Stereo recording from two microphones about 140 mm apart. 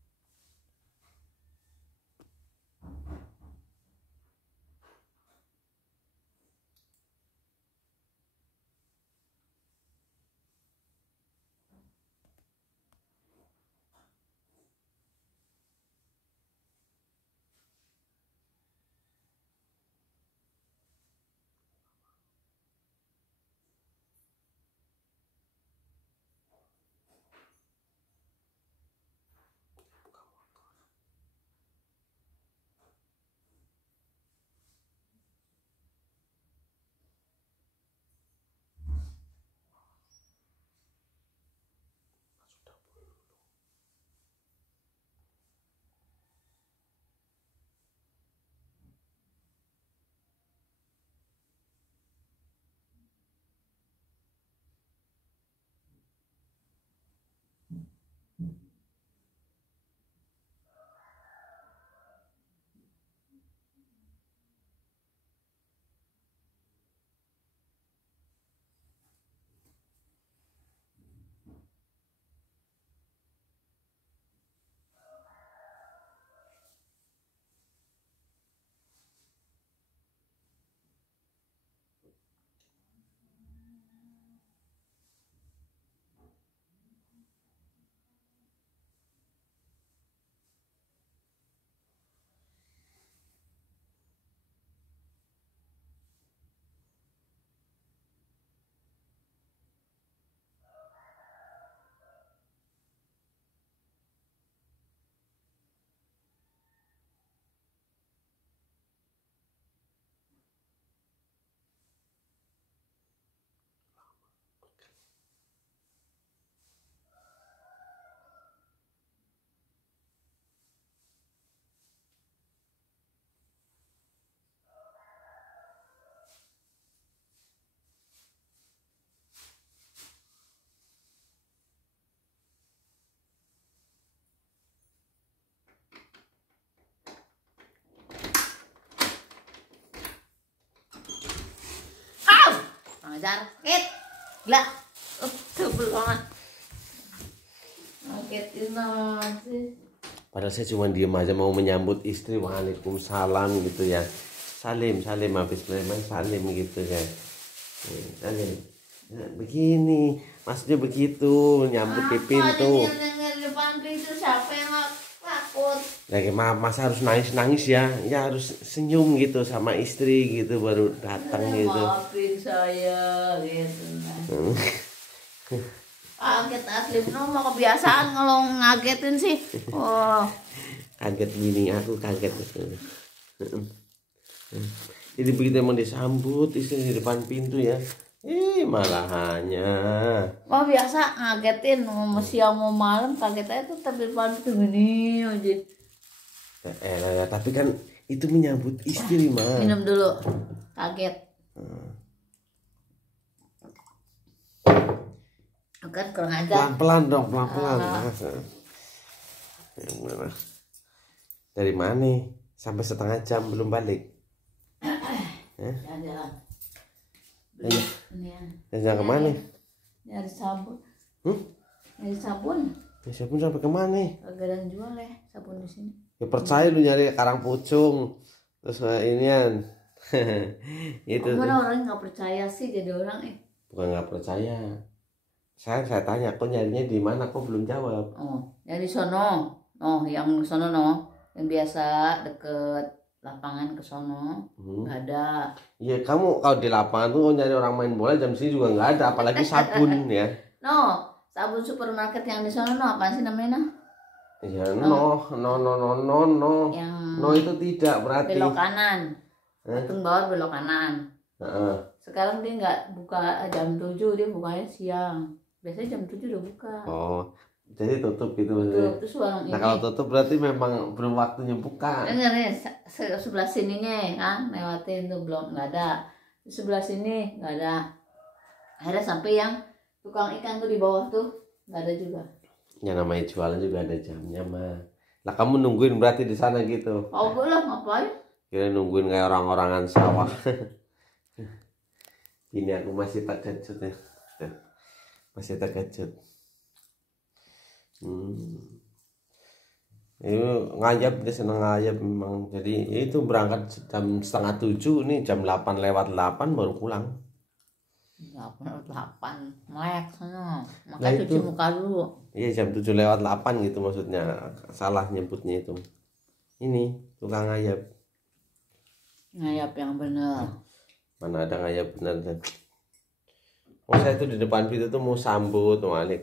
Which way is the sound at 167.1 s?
10° left (ahead or behind).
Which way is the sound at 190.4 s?
5° left (ahead or behind).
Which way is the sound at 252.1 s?
5° right (ahead or behind).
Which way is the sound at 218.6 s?
20° left (ahead or behind).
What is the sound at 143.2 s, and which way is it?
A child's voice, 15° right (ahead or behind).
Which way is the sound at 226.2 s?
25° left (ahead or behind).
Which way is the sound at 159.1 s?
10° left (ahead or behind).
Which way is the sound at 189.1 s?
10° left (ahead or behind).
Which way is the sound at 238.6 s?
5° right (ahead or behind).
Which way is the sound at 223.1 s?
30° left (ahead or behind).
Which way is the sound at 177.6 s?
Centre (ahead or behind).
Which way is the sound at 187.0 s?
5° left (ahead or behind).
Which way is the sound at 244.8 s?
5° right (ahead or behind).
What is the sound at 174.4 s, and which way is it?
Speech, 20° left (ahead or behind).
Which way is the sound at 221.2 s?
30° left (ahead or behind).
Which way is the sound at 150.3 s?
20° left (ahead or behind).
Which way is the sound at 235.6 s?
10° left (ahead or behind).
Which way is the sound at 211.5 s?
25° left (ahead or behind).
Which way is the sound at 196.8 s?
30° left (ahead or behind).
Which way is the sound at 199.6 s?
Centre (ahead or behind).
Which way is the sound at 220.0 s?
Centre (ahead or behind).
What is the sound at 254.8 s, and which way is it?
A woman's voice, 10° right (ahead or behind).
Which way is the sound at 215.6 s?
25° left (ahead or behind).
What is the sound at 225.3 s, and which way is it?
A woman's voice, 5° left (ahead or behind).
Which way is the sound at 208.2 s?
5° left (ahead or behind).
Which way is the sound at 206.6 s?
25° left (ahead or behind).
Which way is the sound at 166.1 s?
25° left (ahead or behind).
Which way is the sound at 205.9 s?
10° left (ahead or behind).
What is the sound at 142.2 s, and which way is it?
Dog, 15° right (ahead or behind).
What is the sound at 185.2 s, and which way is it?
Speech, 10° left (ahead or behind).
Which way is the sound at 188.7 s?
5° right (ahead or behind).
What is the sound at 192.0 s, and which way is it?
Speech, 10° left (ahead or behind).